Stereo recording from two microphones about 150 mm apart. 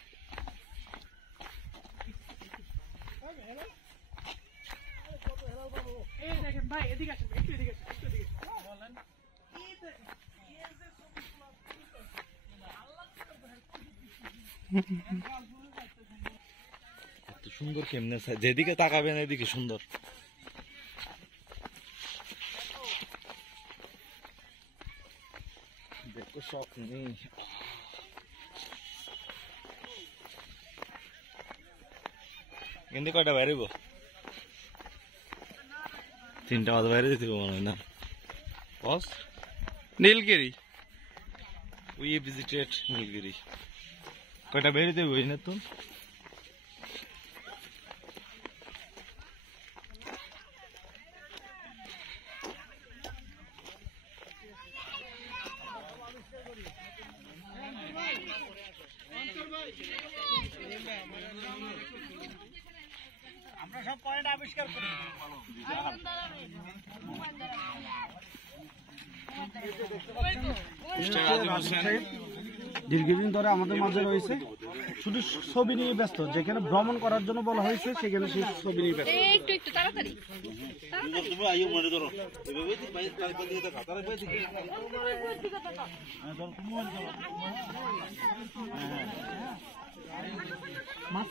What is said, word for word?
এই দেখেন ভাই এদিকে আসেন একটু এদিকে আসেন একটু এদিকে বলেন এই দেখেন এই যে এত সুন্দর কেমনে যেদিকে তাকাবেন এদিকে সুন্দর। দেখো শখ নেই। কিন্তু কয়টা বাইরেব তিনটা মাঝে বাইরে যেতে মনে হয় না বস। নীলগিরি উই ভিজিটেড নীলগিরি কয়টা বেরিয়ে দেবো না তো আমরা সব পয়েন্ট আবিষ্কার করি। দীর্ঘদিন ধরে আমাদের মাঝে রয়েছে, শুধু ছবি নিয়ে ব্যস্ত। যেখানে ভ্রমণ করার জন্য বলা হয়েছে সেখানে সে ছবি নিয়ে ব্যস্ত। একটু একটু তাড়াতাড়ি মাছ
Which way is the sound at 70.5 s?
20° left (ahead or behind).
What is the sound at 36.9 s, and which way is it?
Speech, 90° left.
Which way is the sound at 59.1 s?
60° left (ahead or behind).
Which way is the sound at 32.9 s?
50° left (ahead or behind).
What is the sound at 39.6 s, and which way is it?
A man's voice, centre (ahead or behind).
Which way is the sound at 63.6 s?
85° left.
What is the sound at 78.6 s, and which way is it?
Speech, 90° left.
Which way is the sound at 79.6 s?
80° left.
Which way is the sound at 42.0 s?
35° left (ahead or behind).